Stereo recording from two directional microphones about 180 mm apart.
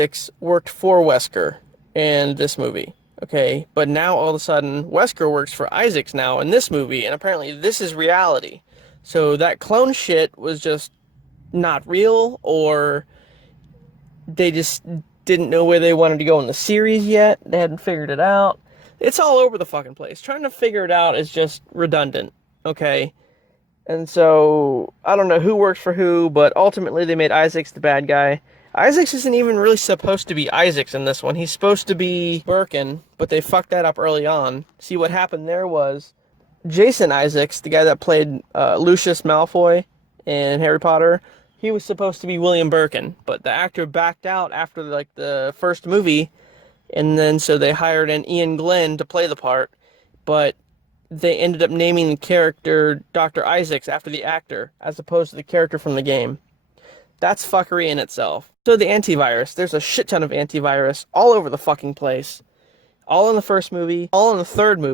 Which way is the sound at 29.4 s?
50° right (ahead or behind).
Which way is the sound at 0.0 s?
20° right (ahead or behind).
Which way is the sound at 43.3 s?
35° right (ahead or behind).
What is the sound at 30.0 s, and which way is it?
Speech, 5° right (ahead or behind).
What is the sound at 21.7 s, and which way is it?
Speech, 45° right (ahead or behind).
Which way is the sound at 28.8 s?
25° right (ahead or behind).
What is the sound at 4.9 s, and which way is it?
Speech, 25° right (ahead or behind).